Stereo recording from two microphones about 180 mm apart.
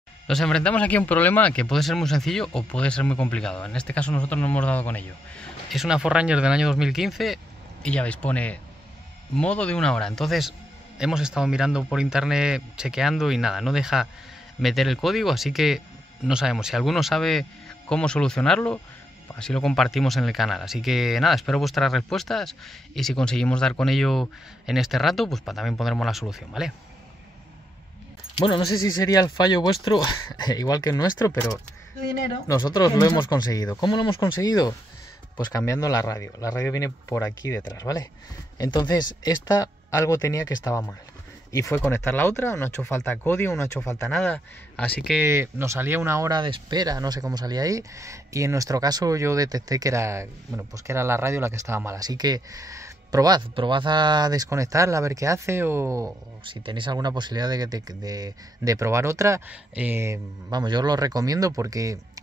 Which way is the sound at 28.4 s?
25° left (ahead or behind).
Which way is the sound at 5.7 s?
5° right (ahead or behind).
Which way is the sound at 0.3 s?
5° left (ahead or behind).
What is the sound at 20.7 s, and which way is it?
Speech, centre (ahead or behind).